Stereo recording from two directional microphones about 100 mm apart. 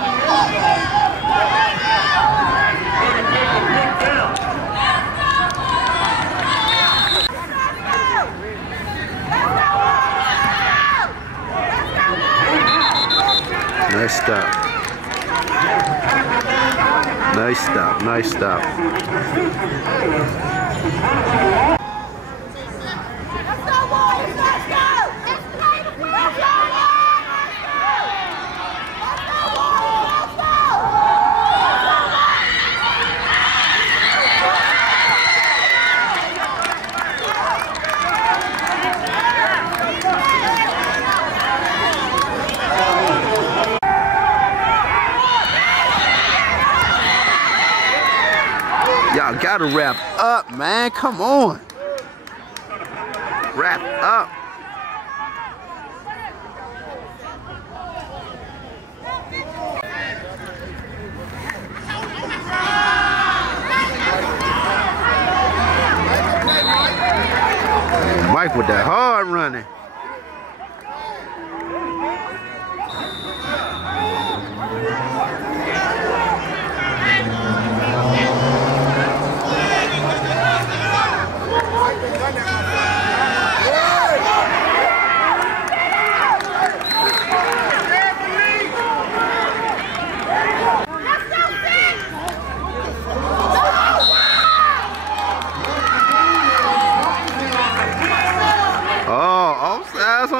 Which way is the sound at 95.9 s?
35° right (ahead or behind).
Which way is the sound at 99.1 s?
10° left (ahead or behind).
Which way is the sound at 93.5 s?
30° right (ahead or behind).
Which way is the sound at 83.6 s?
35° right (ahead or behind).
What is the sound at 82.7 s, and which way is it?
Music, 5° left (ahead or behind).